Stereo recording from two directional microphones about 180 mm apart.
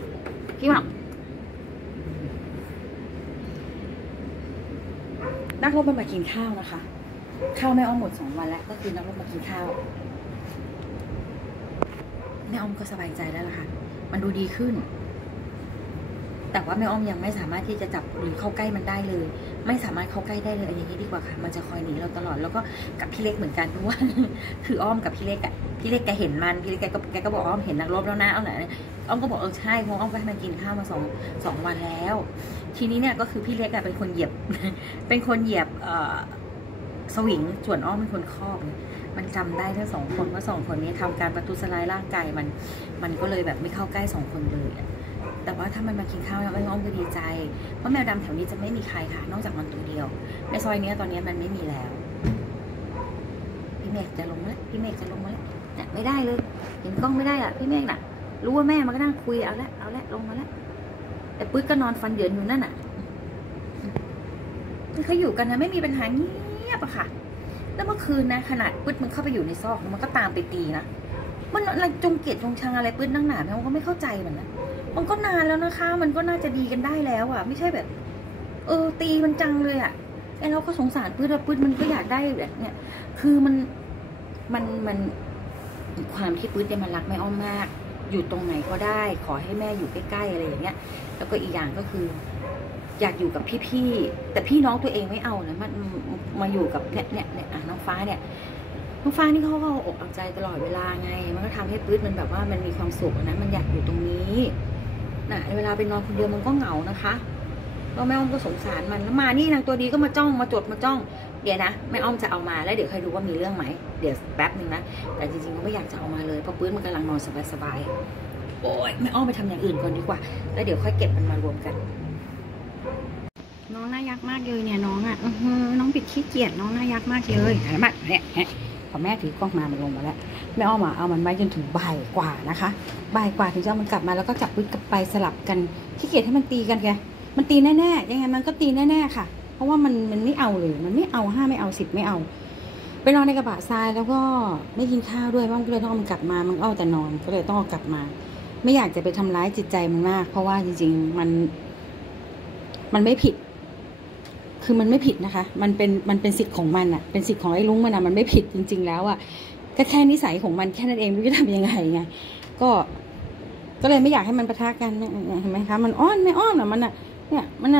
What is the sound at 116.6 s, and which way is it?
Speech, 20° right (ahead or behind).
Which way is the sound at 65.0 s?
15° right (ahead or behind).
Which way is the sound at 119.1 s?
40° right (ahead or behind).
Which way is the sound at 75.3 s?
20° right (ahead or behind).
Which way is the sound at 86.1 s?
20° right (ahead or behind).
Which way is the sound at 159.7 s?
30° right (ahead or behind).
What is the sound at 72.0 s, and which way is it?
A woman's voice, 20° right (ahead or behind).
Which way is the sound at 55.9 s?
20° right (ahead or behind).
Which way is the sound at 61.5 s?
15° right (ahead or behind).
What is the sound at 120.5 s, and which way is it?
A woman's voice, 20° right (ahead or behind).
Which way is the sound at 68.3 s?
20° right (ahead or behind).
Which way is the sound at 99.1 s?
15° right (ahead or behind).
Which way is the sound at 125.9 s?
15° right (ahead or behind).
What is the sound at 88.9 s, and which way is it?
A woman's voice, 15° right (ahead or behind).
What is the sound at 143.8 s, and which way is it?
Speech, 20° right (ahead or behind).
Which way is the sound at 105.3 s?
15° right (ahead or behind).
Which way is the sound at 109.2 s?
15° right (ahead or behind).